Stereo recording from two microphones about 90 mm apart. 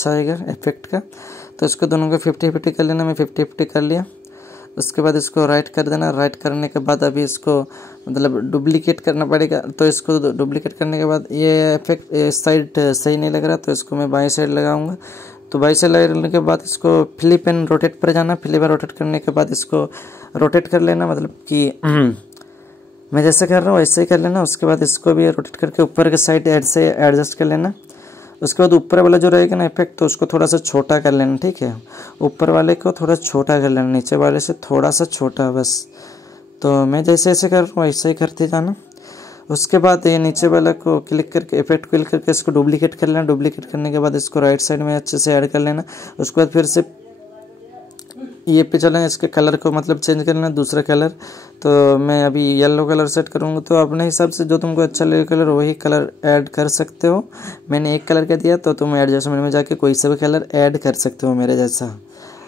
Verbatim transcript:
आएगा इफेक्ट का। तो इसको दोनों को फिफ्टी फिफ्टी कर लेना, मैं फिफ्टी फिफ्टी कर लिया। उसके बाद इसको राइट कर देना। राइट करने के बाद अभी इसको मतलब डुप्लीकेट करना पड़ेगा। तो इसको डुप्लीकेट करने के बाद ये इफेक्ट इस साइड सही नहीं लग रहा, तो इसको मैं बाई साइड लगाऊंगा। तो बाई साइड लगाने के बाद इसको फ्लिप एंड रोटेट पर जाना। फ्लिप एंड रोटेट करने के बाद इसको रोटेट कर लेना, मतलब कि मैं जैसे कर रहा हूँ ऐसे ही कर लेना। उसके बाद इसको भी रोटेट करके ऊपर के साइड ऐसे एडजस्ट कर लेना। उसके बाद ऊपर वाला जो रहेगा ना इफेक्ट, तो उसको थोड़ा सा छोटा कर लेना, ठीक है। ऊपर वाले को थोड़ा छोटा कर लेना, नीचे वाले से थोड़ा सा छोटा बस। तो मैं जैसे ऐसे कर रहा हूँ ऐसे ही करते जाना। उसके बाद ये नीचे वाला को क्लिक करके इफेक्ट क्लिक करके इसको डुप्लीकेट कर लेना। डुप्लीकेट करने के बाद इसको राइट साइड में अच्छे से ऐड कर लेना। उसके बाद फिर से ये पे चलें, इसके कलर को मतलब चेंज कर लेना, दूसरा कलर। तो मैं अभी येलो कलर सेट करूँगा। तो अपने हिसाब से जो तुमको अच्छा लगे कलर वही कलर ऐड कर सकते हो। मैंने एक कलर का दिया, तो तुम एडजस्टमेंट में जाके कोई सा भी कलर ऐड कर सकते हो मेरे जैसा।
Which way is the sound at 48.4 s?
40° left (ahead or behind).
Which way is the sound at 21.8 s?
15° left (ahead or behind).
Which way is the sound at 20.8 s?
25° left (ahead or behind).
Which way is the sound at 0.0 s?
30° left (ahead or behind).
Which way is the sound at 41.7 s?
30° left (ahead or behind).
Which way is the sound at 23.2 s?
25° left (ahead or behind).